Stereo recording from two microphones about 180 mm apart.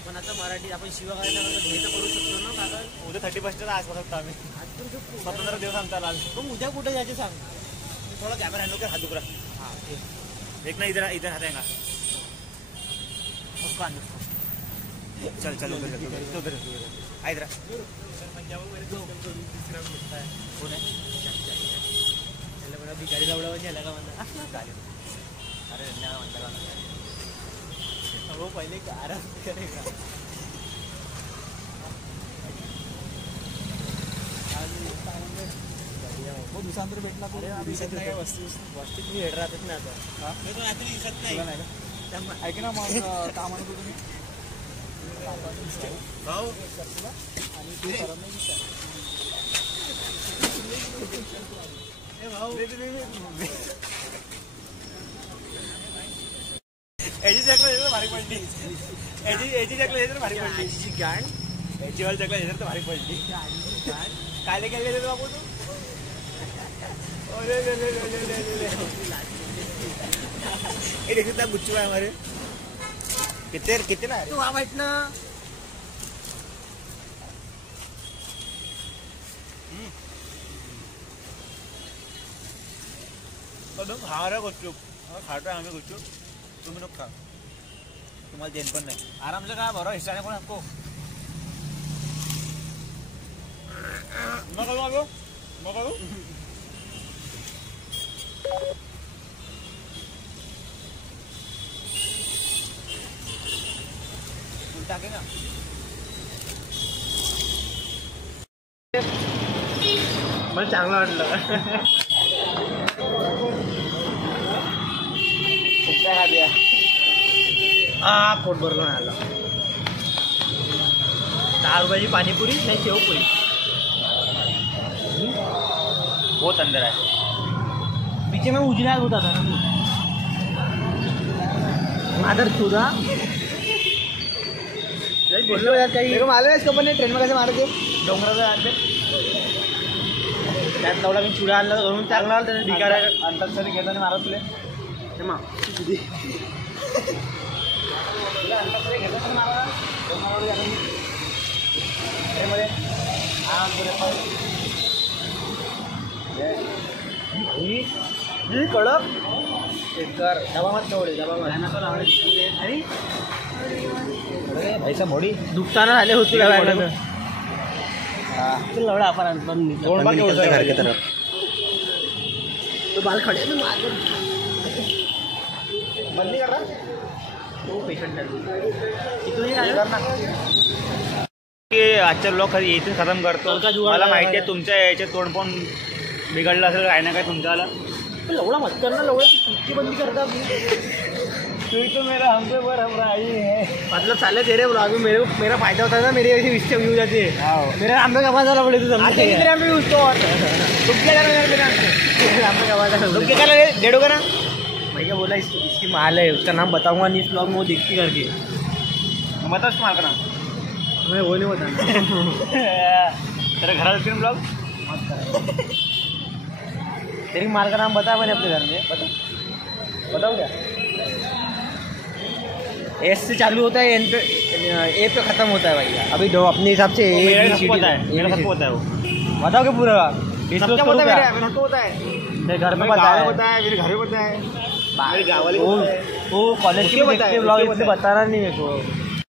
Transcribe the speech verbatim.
पण आता मराठी आपण शिवकार्याला घ्यायचं करू शकतो ना कारण उद्या थर्टी फर्स्टला आज बघतो आम्ही आज करू शकतो स्वतंत्र दिवस आमचा लाल मग उद्या कुठे जायचे सांग थोडा कॅमेरा हँडल कर हात दुकरा हां देख ना इधर इधर हाथ आएगा उसको अंदर चल चल उधर उधर उधर इधर कौन है बड़ा भिकारी लावड़ा झाला का म्हणा अरे नाही म्हणता वो पहले आराम करेगा वो दुसरा भेटला दिसत नाही वस्तू वस्तीत मी हेड राहतच नाही आता हा तो रात्री दिसत नाही ऐक ना मग का म्हणत होतो तुम्ही भाऊ आणि तू करत नाही दिसत ए भाऊ एजी चकला भारी पडली एजी एजी चकला भारी पडली एजीची गांड एजी वाल चकला तर भारी पडली काले केले बाबू तू अरे ले ले ले ले ले ये देखो ता गुच्चू है हमारे कितने कितना है तू आ बैठना तो तुम खा रहे गुच्चू खाते हैं हमें गुच्चू तुम लोग खा तुम्हारा देन पण नहीं आराम से खा भरो हिस्सा नहीं कौन आपको मगलो मगलो मगलो उल्टा के ना मला चांगलं वाटलं खा दिया आ पोट भरलं आलं दहा रुपयाची पाणीपुरी नाही शेवपुरी बहुत अंदर है पीछे में उजला होता था ना मादर चूड़ा बोलो यार काही मेरे को मालूम है इसको अपन ने ट्रेन में कैसे मारे थे डोंगराचा जाते त्यात तेवढा मी चुडा आणला म्हणून चांगला आला त्याने भिकारा अंताक्षरी घेताना मारत तुले हे मा तुझी तुला अंताक्षरी घेताना मारा डोंगरावर जाऊन हे मध्ये आ पुरे पाय ही ही कडक एककर दबा मत थोडे दबा मत ना तो लावले आणि अरे भाईसा मोडी दुखताना आले होते लावायला हां चल लवडा आपण पण कोण बाकी होता घर के तरफ तो बाल खड़े तो मार बंद नहीं कर रहा तो पेशेंट है इतनी नाही करना की आजचा व्लॉग इथे खतम करतो मला माहिती आहे तुमच्या याचे तोंड पण बिघडलं असेल काय ना काय तुमच्याला लवडा मत करना लवडा की बंदी करता तू तो मेरा हमसे बर हम राही है मतलब साले तेरे ब्लॉग में मेरे मेरा फायदा होता है ना मेरी ऐसी विस्टे व्यू जाती है मेरा आंबे का बाजार पड़े तो समझते हैं तेरे आंबे उसको और तुम क्या कर रहे हो मेरा आंबे का बाजार तुम क्या कर रहे हो डेढ़ो का ना भैया बोला इस, इसकी माल है उसका नाम बताऊंगा नहीं इस ब्लॉग में वो दिखती करके बता उसकी माल का नाम मैं वो नहीं बताना तेरे घर आते ब्लॉग तेरी माल का नाम बता मैंने अपने घर में बता बताऊँ क्या एस से चालू होता है एन पे ए पे खत्म होता है भैया अभी दो अपने हिसाब से ए बी सी डी होता है मेरा सबको होता है वो बताओ क्या पूरा सबका होता है मेरा सबको होता है मेरे घर में पता है होता है मेरे घर में पता है मेरे गाँव वाले वो वो कॉलेज के देखते ब्लॉग इससे बताना नहीं मेरे को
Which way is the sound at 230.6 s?
15° left (ahead or behind).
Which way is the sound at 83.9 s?
10° left (ahead or behind).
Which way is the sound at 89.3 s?
5° left (ahead or behind).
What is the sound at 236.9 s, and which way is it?
A man's voice, 15° left (ahead or behind).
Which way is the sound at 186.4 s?
10° left (ahead or behind).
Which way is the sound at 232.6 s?
5° right (ahead or behind).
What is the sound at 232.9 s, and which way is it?
A man's voice, 15° left (ahead or behind).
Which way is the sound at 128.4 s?
Centre (ahead or behind).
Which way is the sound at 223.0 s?
10° right (ahead or behind).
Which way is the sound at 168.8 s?
Centre (ahead or behind).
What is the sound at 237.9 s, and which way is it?
Speech, 5° right (ahead or behind).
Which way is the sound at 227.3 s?
15° left (ahead or behind).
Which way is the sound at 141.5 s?
Centre (ahead or behind).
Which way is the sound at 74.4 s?
10° left (ahead or behind).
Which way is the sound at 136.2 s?
15° left (ahead or behind).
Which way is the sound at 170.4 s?
70° right (ahead or behind).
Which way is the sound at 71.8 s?
70° right (ahead or behind).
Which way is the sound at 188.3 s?
30° right (ahead or behind).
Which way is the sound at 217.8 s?
5° right (ahead or behind).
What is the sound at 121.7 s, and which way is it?
Speech, 5° left (ahead or behind).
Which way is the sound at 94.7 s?
30° left (ahead or behind).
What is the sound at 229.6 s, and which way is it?
Speech, 10° right (ahead or behind).